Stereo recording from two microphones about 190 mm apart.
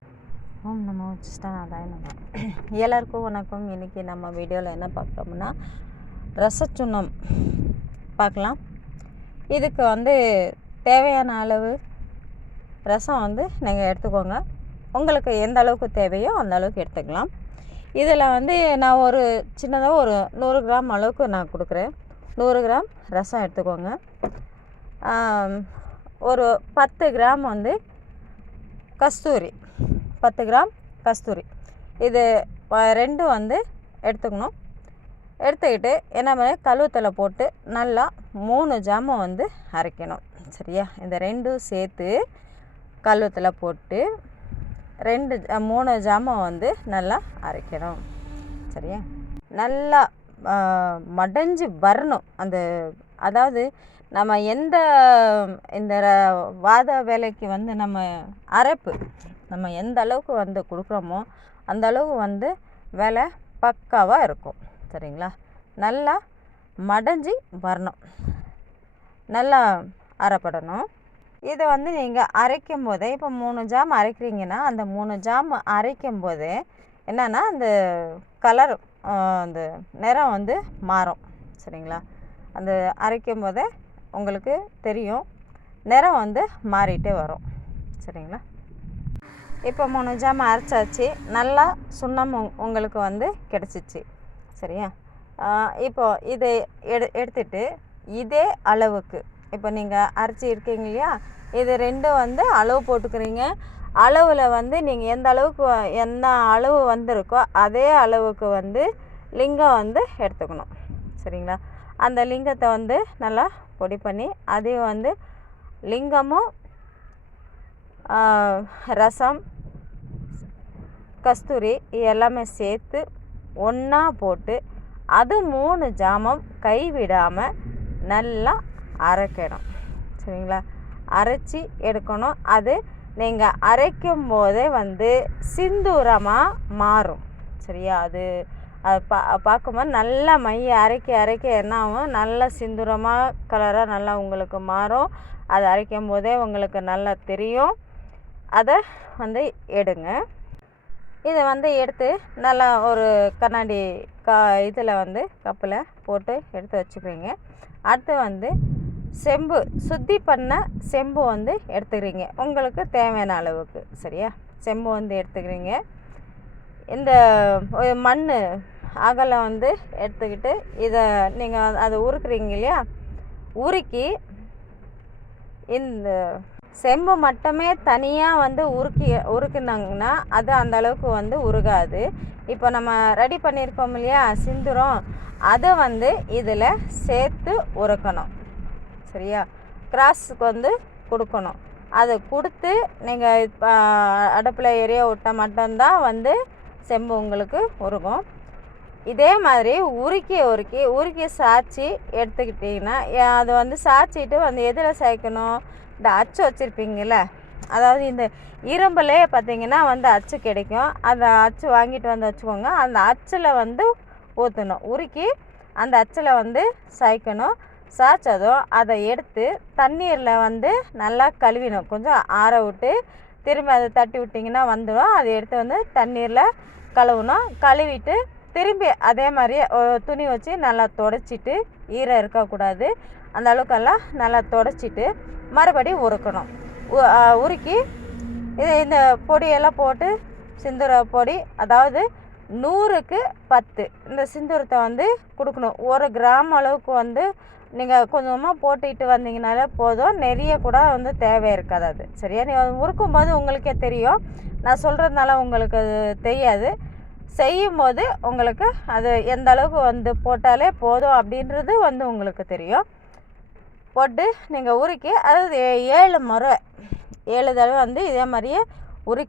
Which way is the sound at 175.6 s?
15° left (ahead or behind).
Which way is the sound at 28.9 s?
20° left (ahead or behind).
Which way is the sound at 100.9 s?
15° right (ahead or behind).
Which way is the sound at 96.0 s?
20° right (ahead or behind).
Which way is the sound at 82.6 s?
5° left (ahead or behind).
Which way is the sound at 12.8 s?
20° left (ahead or behind).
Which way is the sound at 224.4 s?
15° left (ahead or behind).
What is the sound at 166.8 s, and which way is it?
Speech, 15° left (ahead or behind).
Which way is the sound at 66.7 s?
10° left (ahead or behind).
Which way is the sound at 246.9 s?
15° left (ahead or behind).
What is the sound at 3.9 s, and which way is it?
A woman's voice, 15° left (ahead or behind).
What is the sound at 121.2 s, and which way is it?
A woman's voice, 15° left (ahead or behind).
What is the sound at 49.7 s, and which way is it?
A woman's voice, 15° left (ahead or behind).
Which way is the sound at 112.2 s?
15° left (ahead or behind).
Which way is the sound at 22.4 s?
20° left (ahead or behind).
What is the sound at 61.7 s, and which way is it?
Speech, 15° right (ahead or behind).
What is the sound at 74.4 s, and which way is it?
A woman's voice, 10° right (ahead or behind).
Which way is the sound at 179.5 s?
15° left (ahead or behind).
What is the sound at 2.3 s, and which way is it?
Speech, 5° left (ahead or behind).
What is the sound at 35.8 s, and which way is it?
Speech, 20° left (ahead or behind).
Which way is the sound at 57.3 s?
20° left (ahead or behind).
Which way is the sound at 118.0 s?
15° left (ahead or behind).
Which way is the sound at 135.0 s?
15° left (ahead or behind).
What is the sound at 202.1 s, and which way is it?
A woman's voice, 15° left (ahead or behind).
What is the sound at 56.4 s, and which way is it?
A woman's voice, 10° left (ahead or behind).